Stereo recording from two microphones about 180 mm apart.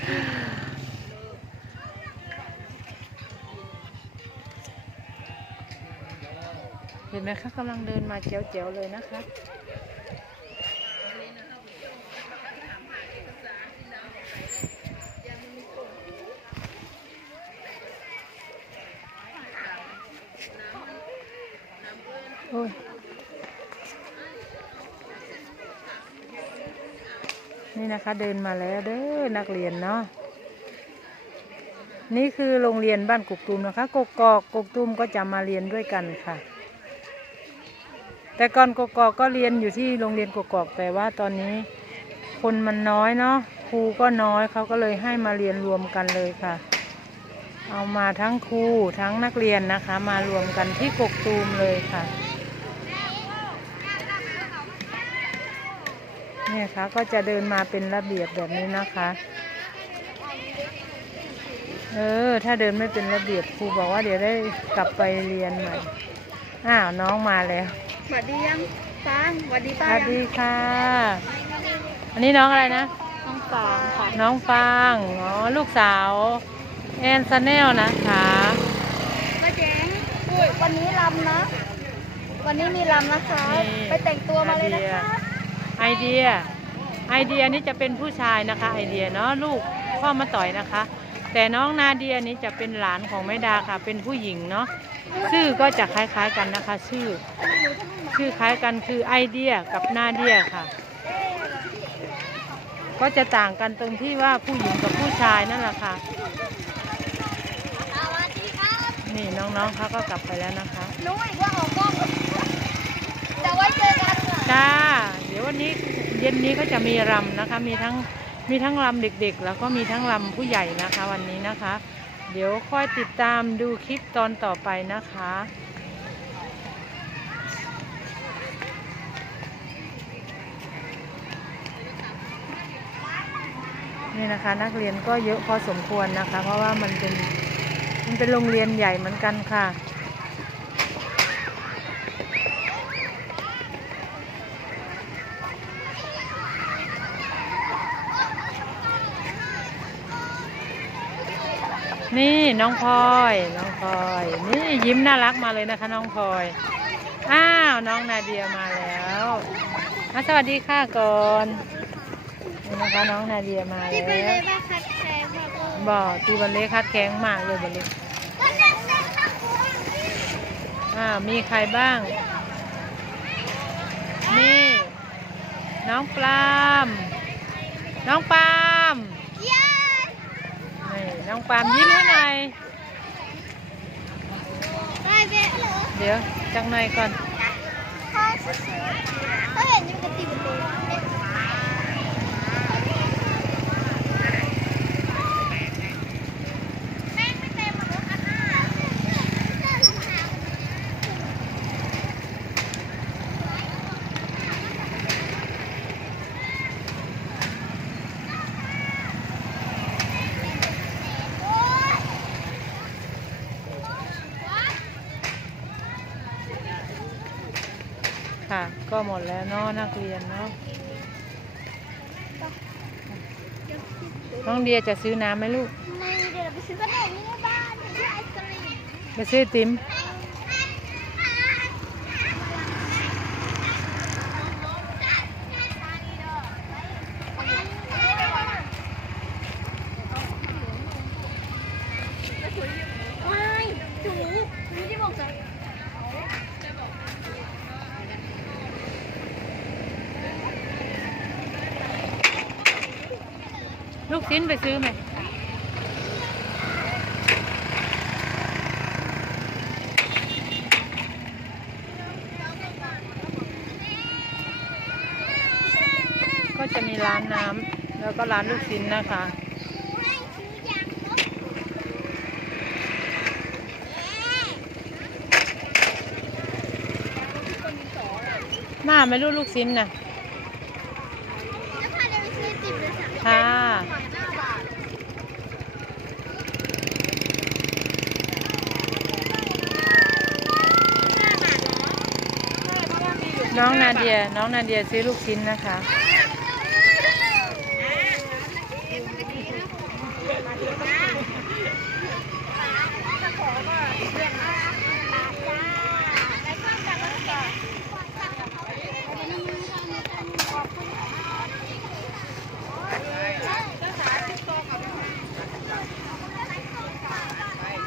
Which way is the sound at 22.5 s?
20° left (ahead or behind).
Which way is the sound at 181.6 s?
5° left (ahead or behind).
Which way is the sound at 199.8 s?
50° right (ahead or behind).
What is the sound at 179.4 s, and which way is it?
Children playing, 40° right (ahead or behind).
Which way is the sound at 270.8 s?
40° left (ahead or behind).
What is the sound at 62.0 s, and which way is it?
Speech, 5° left (ahead or behind).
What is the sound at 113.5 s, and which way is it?
Vehicle, 10° right (ahead or behind).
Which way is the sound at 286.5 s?
55° right (ahead or behind).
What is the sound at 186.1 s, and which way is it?
Speech, centre (ahead or behind).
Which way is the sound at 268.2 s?
5° right (ahead or behind).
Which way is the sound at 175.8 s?
Centre (ahead or behind).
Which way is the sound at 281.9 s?
65° right (ahead or behind).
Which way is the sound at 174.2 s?
35° right (ahead or behind).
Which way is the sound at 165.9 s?
10° right (ahead or behind).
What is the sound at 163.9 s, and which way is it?
A child's voice, 55° right (ahead or behind).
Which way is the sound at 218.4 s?
Centre (ahead or behind).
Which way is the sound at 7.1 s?
5° right (ahead or behind).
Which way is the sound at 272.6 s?
60° left (ahead or behind).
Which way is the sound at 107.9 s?
10° right (ahead or behind).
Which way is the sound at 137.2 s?
60° right (ahead or behind).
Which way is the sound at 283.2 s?
25° left (ahead or behind).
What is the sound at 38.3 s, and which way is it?
Speech, 10° left (ahead or behind).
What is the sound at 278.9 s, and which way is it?
Speech, 25° left (ahead or behind).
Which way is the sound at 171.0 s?
Centre (ahead or behind).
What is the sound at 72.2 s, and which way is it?
Speech, centre (ahead or behind).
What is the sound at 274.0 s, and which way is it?
Vehicle, 65° left (ahead or behind).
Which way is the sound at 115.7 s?
45° right (ahead or behind).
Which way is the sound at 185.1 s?
35° right (ahead or behind).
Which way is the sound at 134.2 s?
15° left (ahead or behind).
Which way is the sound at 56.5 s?
10° left (ahead or behind).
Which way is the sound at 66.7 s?
15° left (ahead or behind).